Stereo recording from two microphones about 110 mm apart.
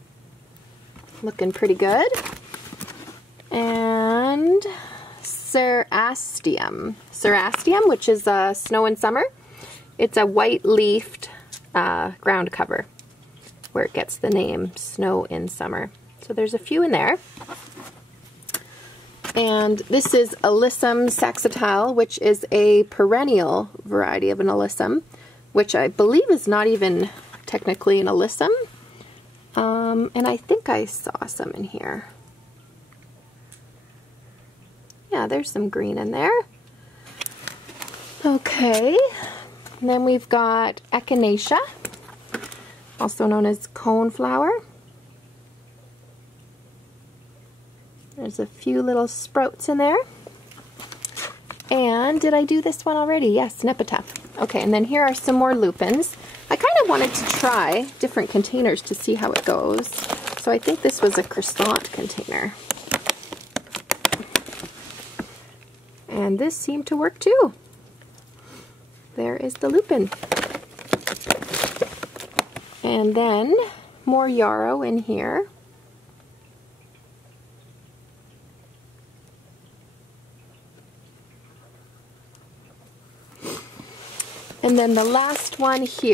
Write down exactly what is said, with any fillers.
Looking pretty good. And Cerastium. Cerastium, which is uh, Snow and Summer. It's a white leafed uh, ground cover where it gets the name Snow in Summer. So there's a few in there. And this is Alyssum saxatile, which is a perennial variety of an alyssum, which I believe is not even technically an alyssum. Um, and I think I saw some in here. Yeah, there's some green in there. Okay, and then we've got Echinacea, also known as coneflower. There's a few little sprouts in there. And did I do this one already? Yes, Nepeta. Okay, and then here are some more lupins. I kind of wanted to try different containers to see how it goes. So I think this was a croissant container. And this seemed to work too. There is the lupin. And then more yarrow in here. And then the last one here.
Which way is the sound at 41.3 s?
25° left (ahead or behind).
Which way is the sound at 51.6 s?
35° left (ahead or behind).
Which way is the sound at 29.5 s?
60° left (ahead or behind).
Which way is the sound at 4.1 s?
30° left (ahead or behind).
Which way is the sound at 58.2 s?
45° left (ahead or behind).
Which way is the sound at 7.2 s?
10° left (ahead or behind).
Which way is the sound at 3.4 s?
40° left (ahead or behind).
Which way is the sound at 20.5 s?
15° left (ahead or behind).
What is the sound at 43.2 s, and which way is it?
Speech, 15° left (ahead or behind).